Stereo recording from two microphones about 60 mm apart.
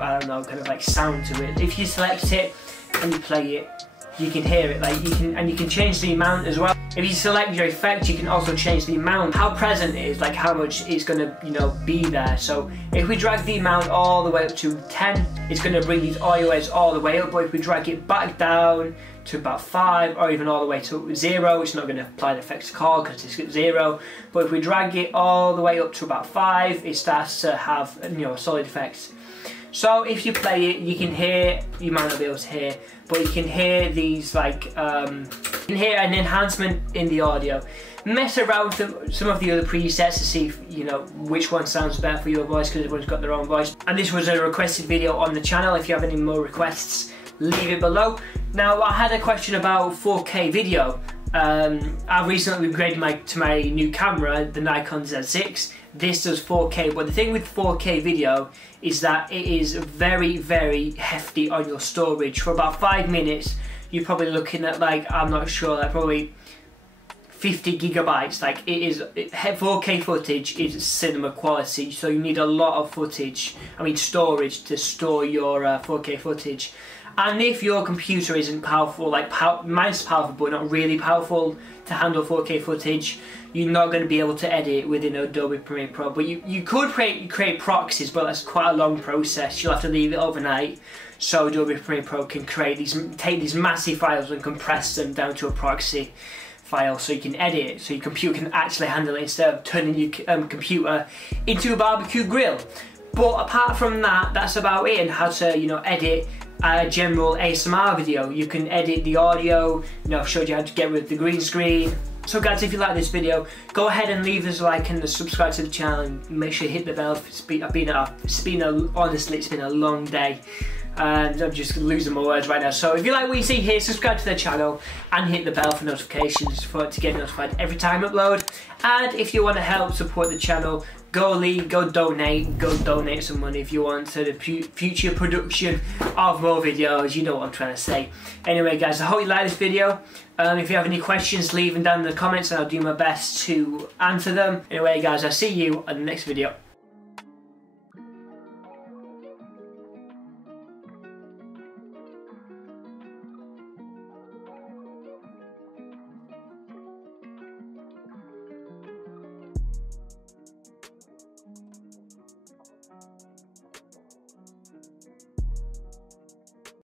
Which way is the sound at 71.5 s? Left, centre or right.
Centre.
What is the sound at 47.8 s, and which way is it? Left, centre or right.
Speech, centre.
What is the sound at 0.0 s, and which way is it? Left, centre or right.
Speech, centre.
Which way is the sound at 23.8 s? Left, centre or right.
Centre.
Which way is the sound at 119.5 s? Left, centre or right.
Centre.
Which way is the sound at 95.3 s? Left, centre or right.
Centre.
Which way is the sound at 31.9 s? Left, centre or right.
Centre.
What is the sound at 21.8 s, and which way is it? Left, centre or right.
Speech, centre.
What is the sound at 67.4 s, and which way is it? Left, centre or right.
Speech, centre.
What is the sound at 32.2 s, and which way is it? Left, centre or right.
Speech, centre.